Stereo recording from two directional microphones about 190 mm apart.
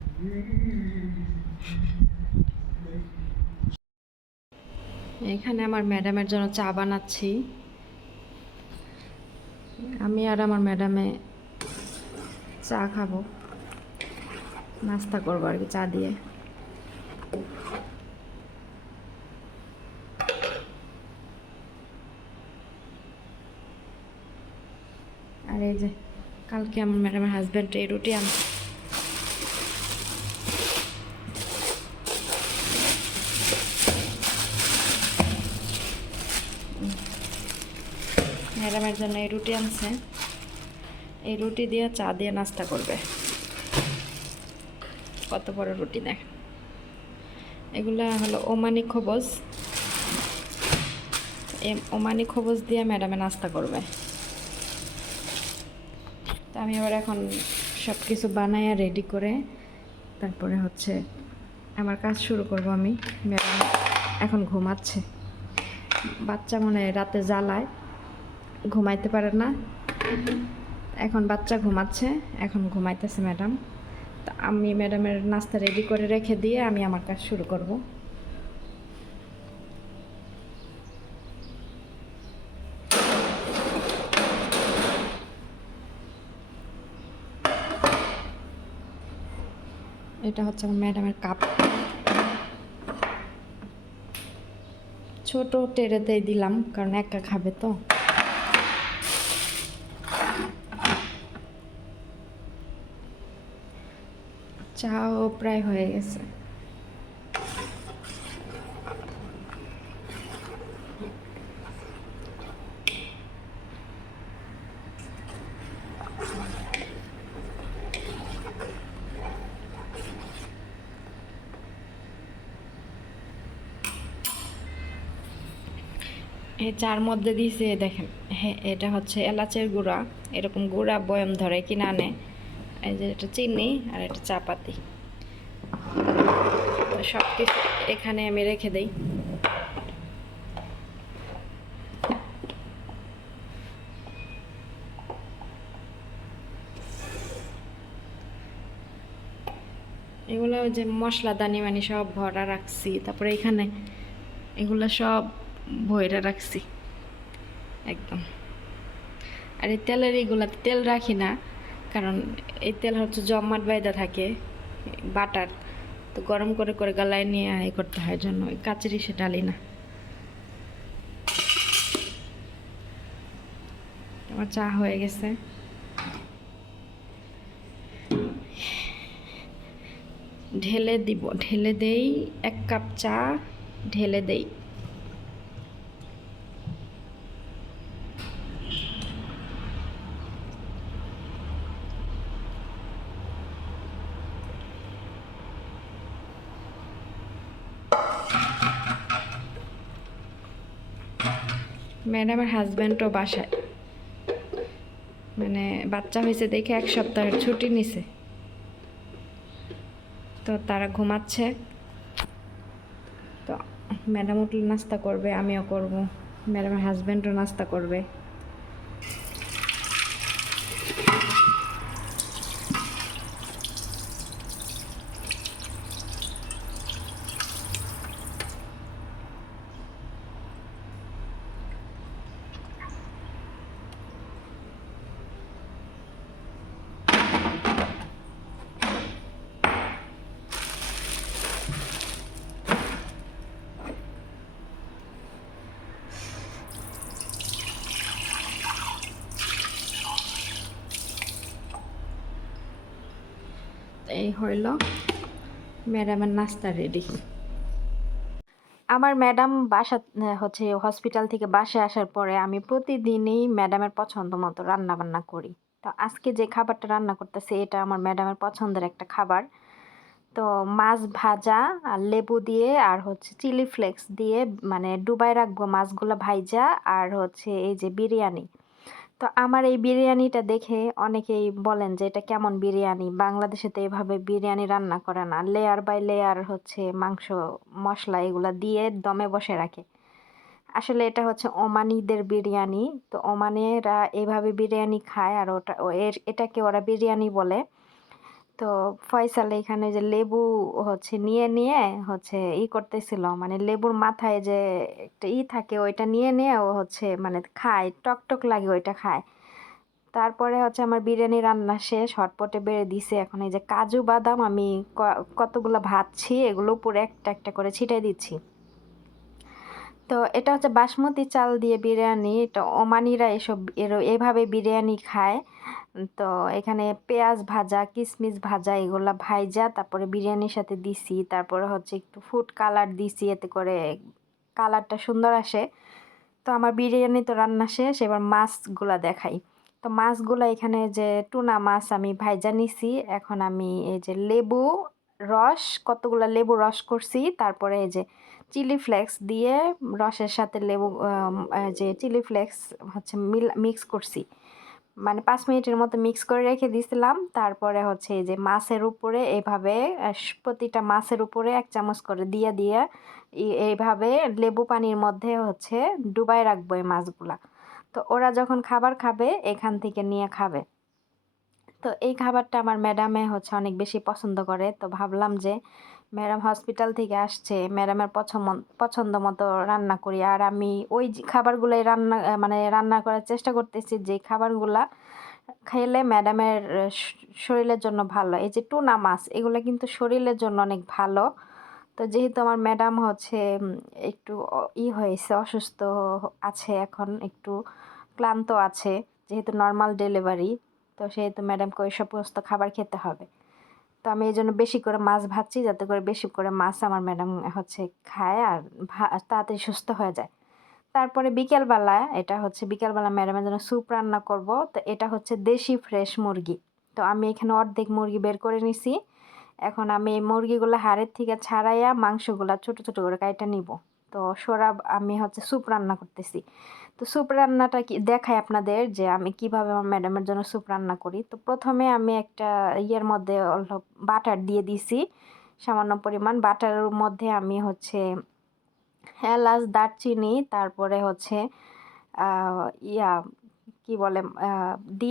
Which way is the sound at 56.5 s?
Centre (ahead or behind).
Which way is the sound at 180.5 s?
Centre (ahead or behind).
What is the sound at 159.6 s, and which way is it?
Speech, centre (ahead or behind).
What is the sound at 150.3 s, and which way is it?
Speech, 5° right (ahead or behind).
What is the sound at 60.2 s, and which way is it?
Speech, 10° left (ahead or behind).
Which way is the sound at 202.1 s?
Centre (ahead or behind).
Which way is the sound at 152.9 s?
15° right (ahead or behind).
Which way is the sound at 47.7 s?
Centre (ahead or behind).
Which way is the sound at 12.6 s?
10° left (ahead or behind).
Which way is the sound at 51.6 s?
Centre (ahead or behind).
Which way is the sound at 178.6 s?
Centre (ahead or behind).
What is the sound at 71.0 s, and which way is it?
A woman's voice, 5° left (ahead or behind).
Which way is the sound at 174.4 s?
Centre (ahead or behind).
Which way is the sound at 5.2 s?
5° right (ahead or behind).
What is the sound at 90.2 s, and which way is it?
A woman's voice, 5° left (ahead or behind).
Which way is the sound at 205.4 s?
5° right (ahead or behind).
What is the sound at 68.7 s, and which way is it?
Speech, 5° left (ahead or behind).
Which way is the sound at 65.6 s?
25° right (ahead or behind).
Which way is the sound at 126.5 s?
5° right (ahead or behind).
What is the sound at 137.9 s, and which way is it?
Speech, centre (ahead or behind).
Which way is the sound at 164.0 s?
10° right (ahead or behind).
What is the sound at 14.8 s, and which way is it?
Speech, 10° left (ahead or behind).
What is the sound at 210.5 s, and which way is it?
A woman's voice, 5° right (ahead or behind).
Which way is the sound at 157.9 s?
Centre (ahead or behind).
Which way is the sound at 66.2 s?
5° left (ahead or behind).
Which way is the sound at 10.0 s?
15° right (ahead or behind).